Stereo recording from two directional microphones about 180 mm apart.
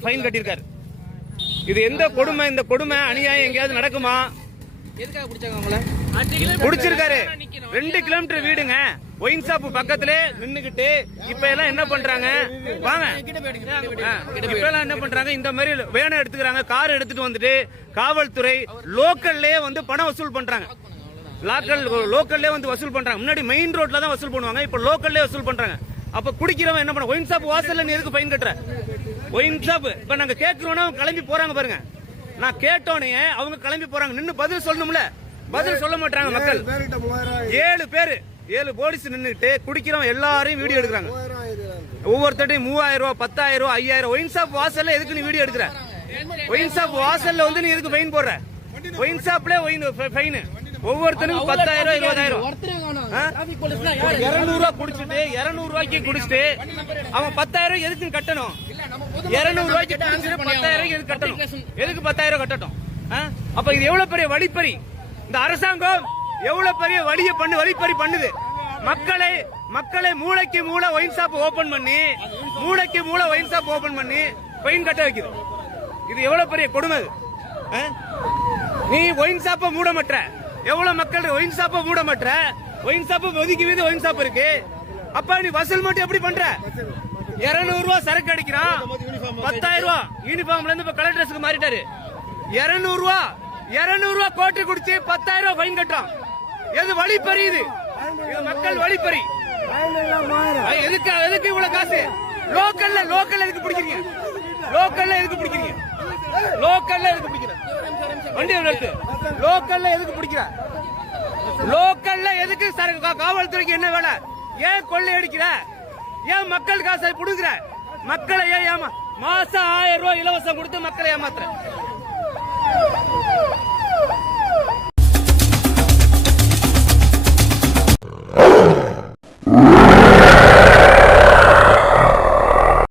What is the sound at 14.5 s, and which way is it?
Speech, 5° left (ahead or behind).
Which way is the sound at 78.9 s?
15° right (ahead or behind).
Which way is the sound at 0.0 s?
10° right (ahead or behind).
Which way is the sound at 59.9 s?
80° right.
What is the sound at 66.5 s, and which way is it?
Speech, 15° right (ahead or behind).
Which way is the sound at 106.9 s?
15° right (ahead or behind).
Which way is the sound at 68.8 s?
10° right (ahead or behind).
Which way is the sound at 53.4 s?
45° left (ahead or behind).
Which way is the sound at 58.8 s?
65° right (ahead or behind).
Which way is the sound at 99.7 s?
30° left (ahead or behind).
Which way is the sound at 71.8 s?
15° right (ahead or behind).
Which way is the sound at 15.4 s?
10° right (ahead or behind).